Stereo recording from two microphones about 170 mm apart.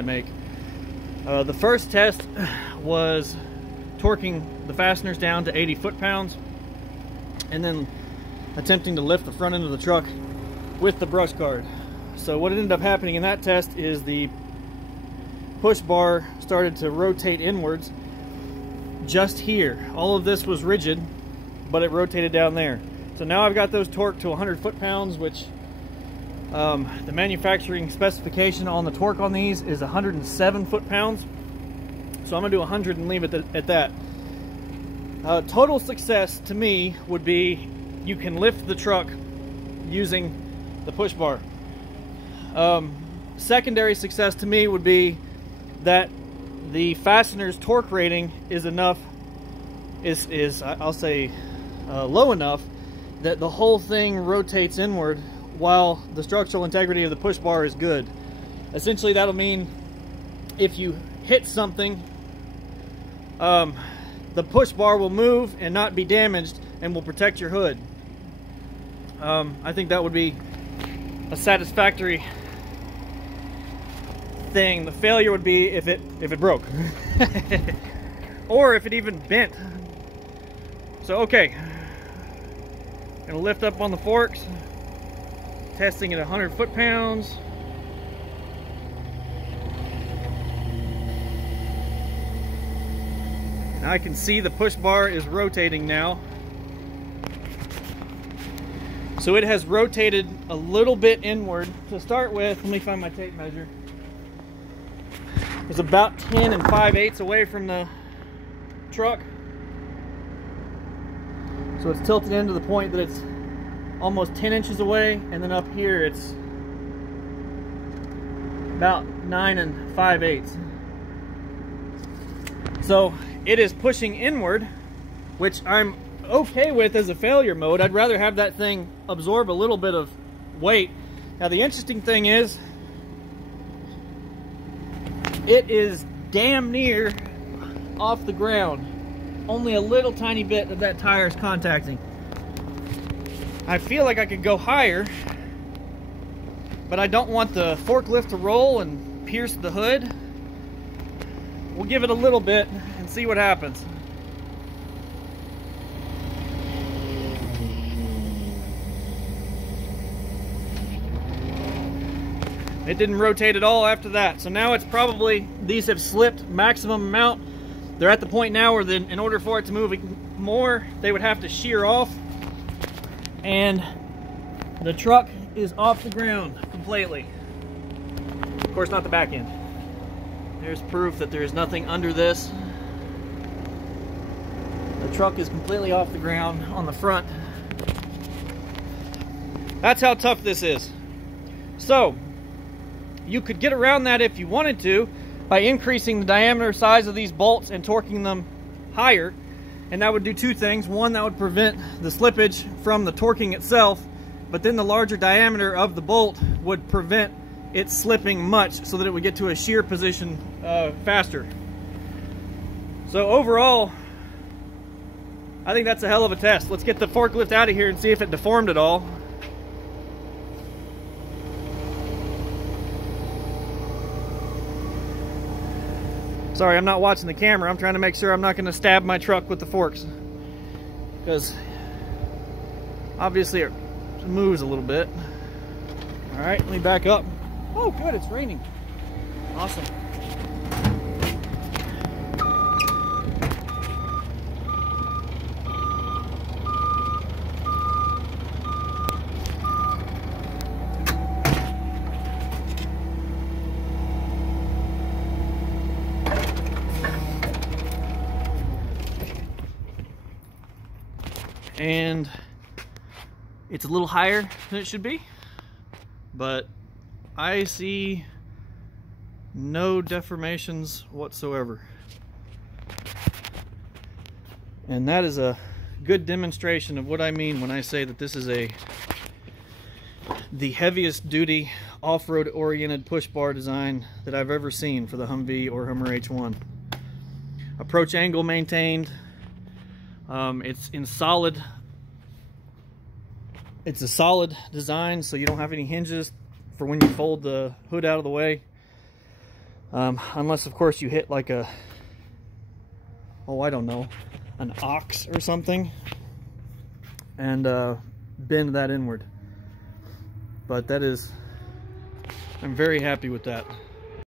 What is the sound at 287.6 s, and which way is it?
Speech, 20° left (ahead or behind).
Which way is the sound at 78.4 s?
10° right (ahead or behind).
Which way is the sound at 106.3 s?
35° left (ahead or behind).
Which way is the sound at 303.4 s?
20° left (ahead or behind).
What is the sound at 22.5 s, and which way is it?
Speech, 15° left (ahead or behind).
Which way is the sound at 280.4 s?
15° left (ahead or behind).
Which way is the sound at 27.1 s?
Centre (ahead or behind).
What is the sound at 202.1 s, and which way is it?
Speech, 20° left (ahead or behind).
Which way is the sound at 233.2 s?
15° right (ahead or behind).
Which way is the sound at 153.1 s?
10° right (ahead or behind).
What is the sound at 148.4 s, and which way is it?
Speech, 5° right (ahead or behind).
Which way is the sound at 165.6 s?
30° right (ahead or behind).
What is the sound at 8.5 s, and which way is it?
Speech, 25° left (ahead or behind).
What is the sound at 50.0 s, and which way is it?
Speech, 15° left (ahead or behind).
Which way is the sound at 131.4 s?
20° left (ahead or behind).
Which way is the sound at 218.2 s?
15° right (ahead or behind).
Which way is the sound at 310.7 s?
20° left (ahead or behind).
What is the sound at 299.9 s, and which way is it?
Speech, 10° left (ahead or behind).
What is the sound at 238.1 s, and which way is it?
Speech, 30° left (ahead or behind).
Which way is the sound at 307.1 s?
15° left (ahead or behind).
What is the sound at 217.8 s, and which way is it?
Speech, 25° right (ahead or behind).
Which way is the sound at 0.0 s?
20° left (ahead or behind).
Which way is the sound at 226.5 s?
15° right (ahead or behind).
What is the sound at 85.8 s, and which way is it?
Speech, 20° right (ahead or behind).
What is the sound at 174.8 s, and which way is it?
Speech, 5° right (ahead or behind).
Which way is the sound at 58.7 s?
35° left (ahead or behind).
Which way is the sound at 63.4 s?
20° left (ahead or behind).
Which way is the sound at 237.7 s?
45° left (ahead or behind).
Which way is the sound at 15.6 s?
20° left (ahead or behind).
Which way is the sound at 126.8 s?
45° left (ahead or behind).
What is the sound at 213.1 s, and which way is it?
Speech, 15° left (ahead or behind).